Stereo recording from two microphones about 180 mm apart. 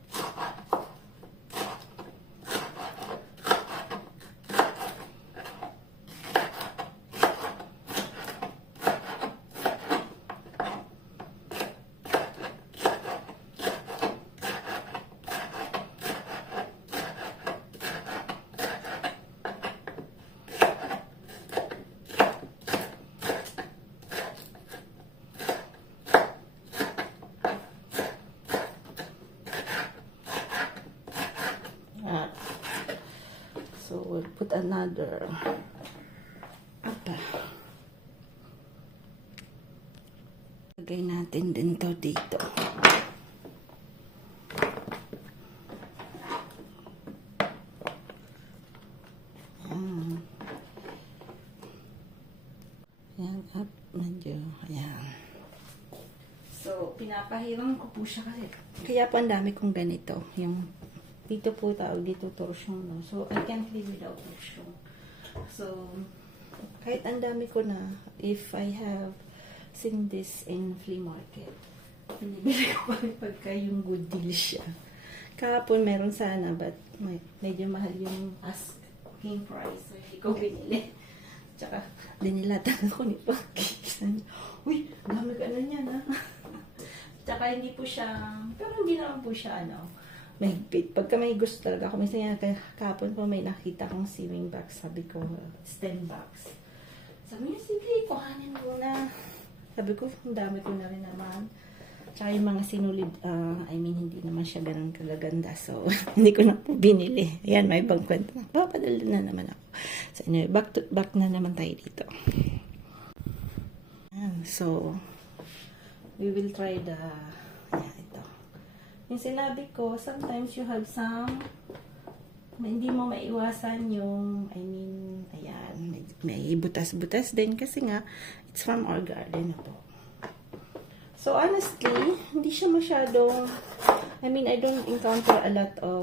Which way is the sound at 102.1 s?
40° right (ahead or behind).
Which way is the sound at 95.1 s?
35° right (ahead or behind).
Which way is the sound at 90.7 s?
50° right (ahead or behind).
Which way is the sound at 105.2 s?
55° right (ahead or behind).